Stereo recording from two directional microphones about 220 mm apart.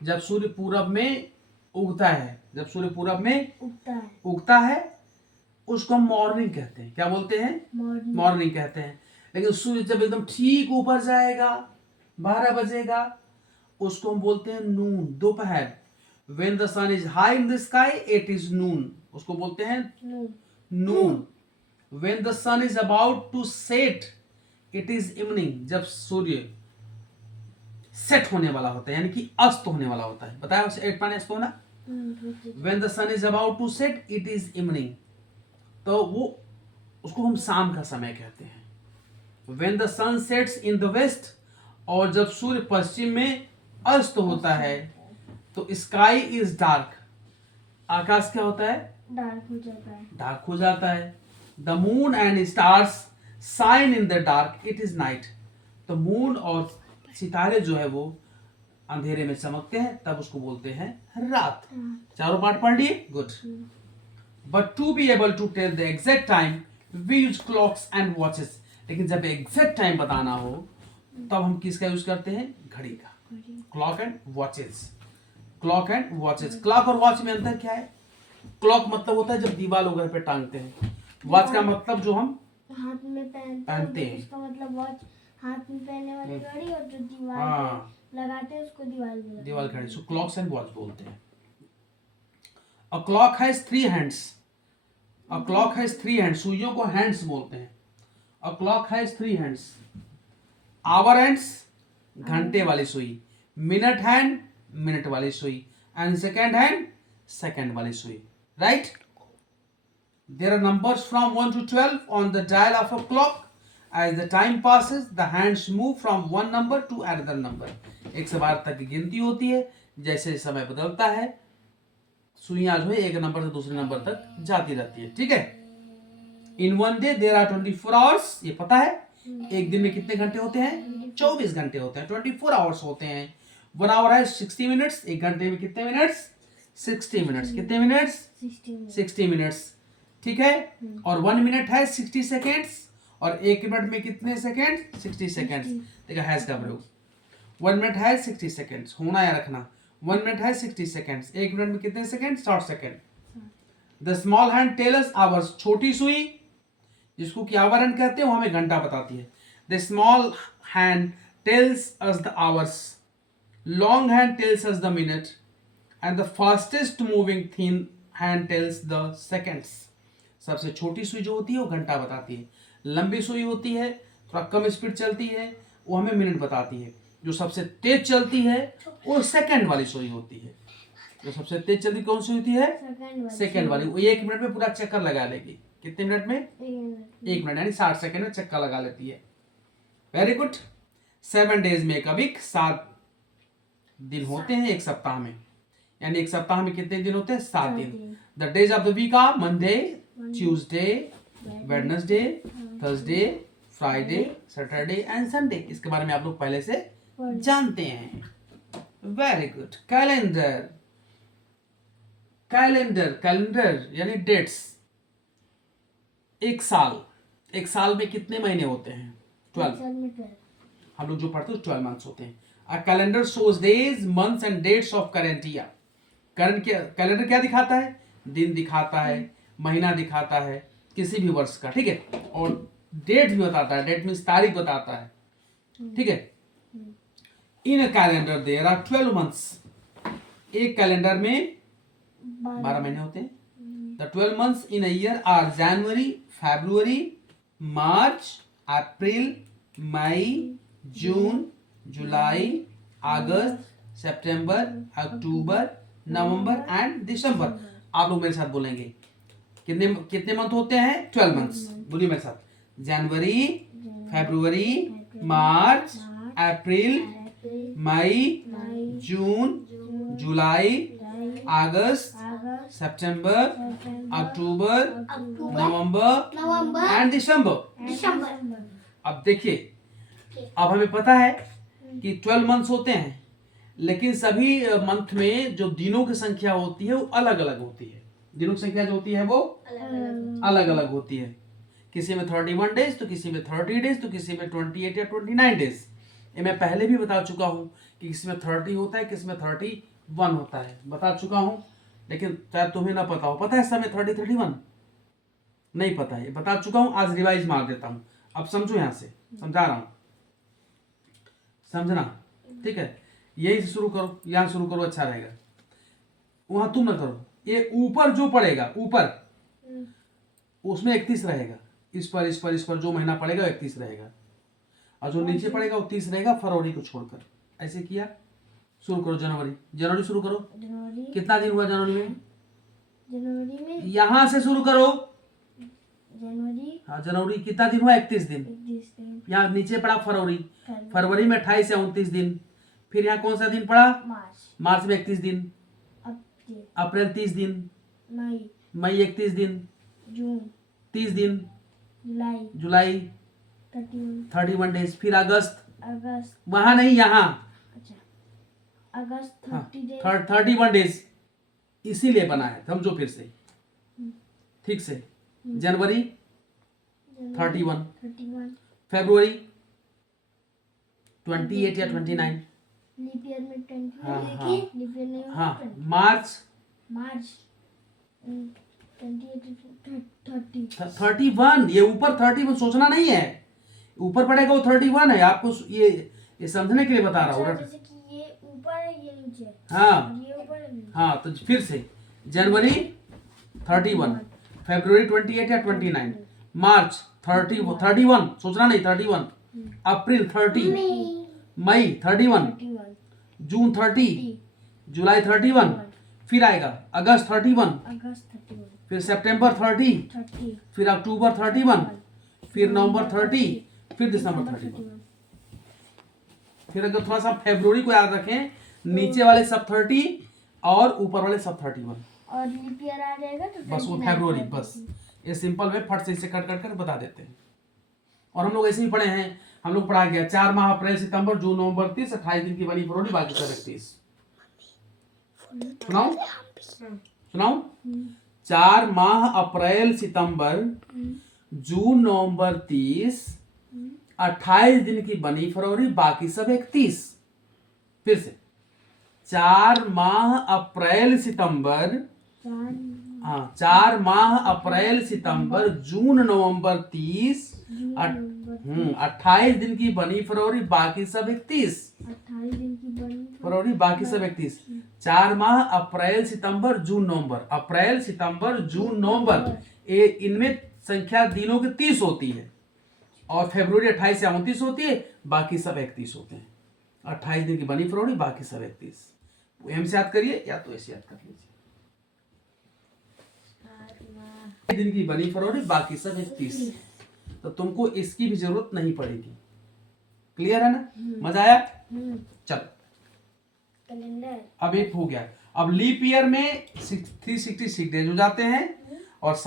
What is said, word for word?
जब सूर्य पूरब में उगता है, जब सूर्य पूरब में उगता है उगता है उसको हम मॉर्निंग कहते हैं। क्या बोलते हैं? मॉर्निंग मॉर्निंग कहते हैं। लेकिन सूर्य जब एकदम ठीक ऊपर जाएगा, बारह बजेगा, उसको हम बोलते हैं नून, दोपहर। When the sun is high in the sky, it is noon. उसको बोलते हैं नून। When the sun is about to set, it is evening. जब सूर्य सेट होने वाला होता है, यानी कि अस्त होने वाला होता है। बताया उसे एट पाने अस्त होना। When the sun is about to set, it is evening. तो वो उसको हम शाम का समय कहते हैं। When the sun sets in the west, और जब सूर्य पश्चिम में अस्त होता है तो स्काई इज डार्क, आकाश क्या होता है? डार्क हो जाता है। डार्क हो जाता है। The moon and stars shine in the dark, it is night. तो मून और सितारे जो है वो अंधेरे में चमकते हैं, तब उसको बोलते हैं रात। चारों पार्ट पढ़ लिए? Good. But to be able to tell the exact time we use clocks and watches. लेकिन जब एग्जैक्ट टाइम बताना हो तब हम किसका यूज करते हैं? घड़ी का। Clock and watches. Clock and watches. Clock और वॉच में अंतर क्या है? क्लॉक मतलब होता है जब दीवार वगैरह पे टांगते हैं। वॉच का मतलब जो हम हाथ में पहनते हैं, उसका मतलब वॉच हाथ में पहनने वाली घड़ी, और जो दीवार पे लगाते हैं उसको दीवार में दीवार घड़ी। सो क्लॉक्स एंड वॉच बोलते हैं। A clock has three hands. A clock has three hands. सुइयों को हैंड्स बोलते हैं। A clock has three hands. Our hands, घंटे वाली सुई। मिनट हैंड, मिनट वाली सुई। एंड सेकेंड हैंड, सेकेंड वाली सुई। Right? There are numbers from one to twelve on the dial of a clock. As the time passes, the hands move from one number to another number. एक से बारह तक की गिनती होती है। जैसे समय बदलता है सुइयां जो है एक नंबर से दूसरे नंबर तक जाती रहती है। ठीक है? In one day there are twenty-four hours. ये पता है? एक दिन में कितने घंटे होते हैं? चौबीस घंटे होते हैं। twenty-four hours होते हैं। One hour है sixty minutes. एक घंटे में कितने मिनट्स? sixty minutes. कितने मिनट्स? sixty minutes. ठीक है? और वन मिनट है sixty seconds, और एक मिनट में कितने सेकेंड? sixty seconds. देखा हैज का प्रयोग। वन मिनट है sixty seconds, होना या रखना। वन मिनट है sixty seconds, एक मिनट में कितने सेकेंड? साठ second. The small hand tell us hours. छोटी सुई जिसको कि आवर हैंड कहते हैं वो हमें घंटा बताती है। The small hand tells us the hours. Long hand tells us the minute. And the fastest moving thin hand tells the seconds. सबसे छोटी सुई जो होती है वो घंटा बताती है। लंबी सुई होती है, थोड़ा कम स्पीड चलती है, वो हमें मिनट बताती है। जो सबसे तेज चलती है वो सेकंड वाली सुई होती है। जो सबसे तेज चलती कौन सी होती है? सेकंड वाली। वो एक मिनट में पूरा चक्कर लगा लेगी। कितने मिनट में? एक मिनट, यानी साठ सेकंड में चक्कर लगा लेती है। Very good. सेवन डेज में एक वीक, सात दिन होते हैं एक सप्ताह में। यानी एक सप्ताह में कितने दिन होते हैं? सात दिन। The days of the week are Monday, Tuesday, Wednesday, Thursday, Friday, Saturday and Sunday. इसके बारे में आप लोग पहले से जानते हैं। Very good. Calendar. Calendar calendar यानी डेट्स। एक साल, एक साल में कितने महीने होते हैं? ट्वेल्व। हम लोग जो पढ़ते हैं ट्वेल्व मंथ्स होते हैं। A calendar shows days, months and dates of current year. Current calendar क्या दिखाता है? दिन दिखाता है, महीना दिखाता है किसी भी वर्ष का। ठीक है? और डेट भी बताता है। डेट मीन्स तारीख बताता है। ठीक है? इन a calendar there are twelve months. एक कैलेंडर में बारह महीने होते हैं। The twelve months in a year are January, February, March, April, May, June, July, August, September, October, November and दिसंबर। आप लोग मेरे साथ बोलेंगे कितने कितने मंथ होते हैं? Twelve months. बोलिए मेरे साथ। जनवरी, फरवरी, मार्च, अप्रैल, मई, जून, जुलाई, अगस्त, September, अक्टूबर, नवंबर एंड दिसंबर। अब देखिए, अब हमें पता है कि ट्वेल्व मंथ्स होते हैं, लेकिन सभी मंथ में जो दिनों की संख्या होती है वो अलग अलग होती है। दिनों की संख्या जो होती है वो अलग अलग होती है। किसी में थर्टी वन डेज तो किसी में थर्टी डेज तो किसी में ट्वेंटी एट या ट्वेंटी नाइन डेज। ये मैं पहले भी बता चुका हूँ कि किसी में थर्टी होता है, किसी में थर्टी वन होता है, बता चुका हूँ। लेकिन शायद तुम्हें ना पता हो। पता है समय थर्टी थर्टी वन नहीं पता है, बता चुका हूँ, आज रिवाइज मार देता हूँ। अब समझो, यहाँ से समझा रहा हूँ, समझना, ठीक है। यही से शुरू करो, यहाँ शुरू करो, अच्छा रहेगा। वहां तुम ना करो, ये ऊपर जो पड़ेगा ऊपर उसमें इकतीस रहेगा, इस पर इस पर इस पर जो महीना पड़ेगा इकतीस रहेगा, और जो नीचे पड़ेगा वो तीस रहेगा, फरवरी को छोड़कर। ऐसे किया, शुरू करो। जनवरी, जनवरी शुरू करो। जनवरी कितना दिन हुआ जनवरी में? जनवरी में यहाँ से शुरू करो। जनवरी, हाँ जनवरी कितना दिन हुआ? इकतीस दिन। यहाँ नीचे पड़ा फरवरी, फरवरी में अट्ठाईस या उनतीस दिन। फिर यहाँ कौन सा दिन पड़ा? मार्च, मार्च में इकतीस दिन। अप्रैल तीस दिन। मई, मई इकतीस दिन। जून तीस दिन। जुलाई, जुलाई थर्टी वन डेज। फिर अगस्त, अगस्त वहां नहीं यहाँ, अच्छा अगस्त थर्टी वन डेज, इसीलिए बना है, समझो फिर से ठीक से। जनवरी थर्टी वन, फरवरी ट्वेंटी एट या ट्वेंटी नाइन, लीप ईयर में ट्वेंटी, हाँ हाँ लीप ईयर में हाँ, मार्च मार्च थर्टी वन। ये ऊपर थर्टी वन सोचना नहीं है, ऊपर पड़ेगा वो थर्टी वन है। आपको ये ये समझने के लिए बता रहा हूँ। ये ऊपर है, ये नीचे, हाँ ये ऊपर है, हाँ। तो फिर से जनवरी थर्टी वन, फरवरी ट्वेंटी एट या twenty nine, March thirty thirty one सोचना नहीं, thirty one, April thirty, May thirty one, June thirty, जुलाई थर्टी वन, फिर आएगा अगस्त थर्टी वन, फिर सितंबर थर्टी, फिर अक्टूबर थर्टी वन, फिर नवंबर थर्टी, फिर दिसंबर थर्टी वन। फिर अगर थोड़ा सा फरवरी को याद रखें, नीचे वाले सब थर्टी और ऊपर वाले सब थर्टी वन, और लीप ईयर आ जाएगा तो बस वो फरवरी। बस ये सिंपल वे फट से इसे कट कट कर बता देते हैं। और हम लोग ऐसे ही पढ़े हैं, हम लोग पढ़ा गया चार माह अप्रैल सितंबर जून नवंबर तीस, अट्ठाईस दिन की बनी फरवरी, बाकी सब इकतीस। सुनाओ सुनाओ चार माह अप्रैल सितंबर जून नवंबर तीस, अट्ठाईस दिन की बनी फरवरी, बाकी सब इकतीस। फिर से चार माह अप्रैल सितंबर, हाँ चार माह अप्रैल सितंबर जून नवंबर तीस, हम्म अट्ठाईस दिन की बनी फरवरी, बाकी सब इकतीस। अट्ठाईस दिन की बनी फरवरी, बाकी सब इकतीस। चार माह अप्रैल सितंबर जून नवंबर, अप्रैल सितंबर जून नवंबर, ये इनमें संख्या दिनों की तीस होती है, और फरवरी अट्ठाईस या उनतीस होती है, बाकी सब इकतीस होते हैं। अट्ठाईस दिन की बनी फरवरी, बाकी सब इकतीस। एम से याद करिए या तो ऐसे याद कर लीजिए, दिन की बनी फरवरी, बाकी सब इकतीस। तो तुमको इसकी भी जरूरत नहीं पड़ेगी। क्लियर है ना? मजा आया? चलो कैलेंडर अब एक हो गया। अब लीप ईयर में थ्री सिक्सटी सिक्स डेज हो जाते हैं, और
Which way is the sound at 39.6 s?
10° left (ahead or behind).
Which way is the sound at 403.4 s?
15° left (ahead or behind).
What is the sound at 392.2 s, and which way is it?
Speech, 15° left (ahead or behind).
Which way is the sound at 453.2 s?
15° left (ahead or behind).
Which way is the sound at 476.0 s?
15° left (ahead or behind).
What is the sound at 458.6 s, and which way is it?
Speech, 15° left (ahead or behind).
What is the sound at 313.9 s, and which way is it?
Speech, 15° left (ahead or behind).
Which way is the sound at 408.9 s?
15° left (ahead or behind).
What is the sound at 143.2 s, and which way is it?
Speech, 20° left (ahead or behind).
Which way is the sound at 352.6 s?
15° left (ahead or behind).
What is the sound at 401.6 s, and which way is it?
Speech, 15° left (ahead or behind).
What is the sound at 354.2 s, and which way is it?
A man's voice, 15° left (ahead or behind).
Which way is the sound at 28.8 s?
15° left (ahead or behind).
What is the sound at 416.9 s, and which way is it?
Speech, 15° left (ahead or behind).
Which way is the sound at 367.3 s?
15° left (ahead or behind).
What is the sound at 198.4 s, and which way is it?
Speech, 20° left (ahead or behind).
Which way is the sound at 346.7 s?
15° left (ahead or behind).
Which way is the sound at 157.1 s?
20° left (ahead or behind).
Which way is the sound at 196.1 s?
15° left (ahead or behind).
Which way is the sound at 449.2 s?
10° left (ahead or behind).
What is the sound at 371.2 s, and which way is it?
Speech, 15° left (ahead or behind).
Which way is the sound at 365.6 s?
15° left (ahead or behind).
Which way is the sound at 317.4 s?
15° left (ahead or behind).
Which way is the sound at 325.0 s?
15° left (ahead or behind).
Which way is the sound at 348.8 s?
15° left (ahead or behind).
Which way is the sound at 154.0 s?
15° left (ahead or behind).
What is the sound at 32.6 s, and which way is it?
Speech, 15° left (ahead or behind).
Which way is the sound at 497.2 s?
15° left (ahead or behind).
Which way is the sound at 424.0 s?
15° left (ahead or behind).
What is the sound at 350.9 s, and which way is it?
A man's voice, 15° left (ahead or behind).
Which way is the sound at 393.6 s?
15° left (ahead or behind).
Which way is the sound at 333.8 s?
15° left (ahead or behind).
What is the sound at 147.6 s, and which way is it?
Speech, 15° left (ahead or behind).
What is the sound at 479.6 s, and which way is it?
Speech, 15° left (ahead or behind).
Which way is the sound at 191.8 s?
15° left (ahead or behind).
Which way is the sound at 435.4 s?
15° right (ahead or behind).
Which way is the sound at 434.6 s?
15° right (ahead or behind).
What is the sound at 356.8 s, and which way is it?
Speech, 15° left (ahead or behind).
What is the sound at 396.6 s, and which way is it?
Speech, 15° left (ahead or behind).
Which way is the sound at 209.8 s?
15° left (ahead or behind).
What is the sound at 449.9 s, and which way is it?
Speech, 10° left (ahead or behind).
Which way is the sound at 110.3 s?
15° left (ahead or behind).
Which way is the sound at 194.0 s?
15° left (ahead or behind).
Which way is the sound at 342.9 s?
15° left (ahead or behind).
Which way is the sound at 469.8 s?
10° left (ahead or behind).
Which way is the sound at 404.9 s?
15° left (ahead or behind).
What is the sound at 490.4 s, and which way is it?
Speech, 15° left (ahead or behind).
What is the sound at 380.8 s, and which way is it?
Speech, 15° left (ahead or behind).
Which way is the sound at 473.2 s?
10° left (ahead or behind).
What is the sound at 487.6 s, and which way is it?
Speech, 15° left (ahead or behind).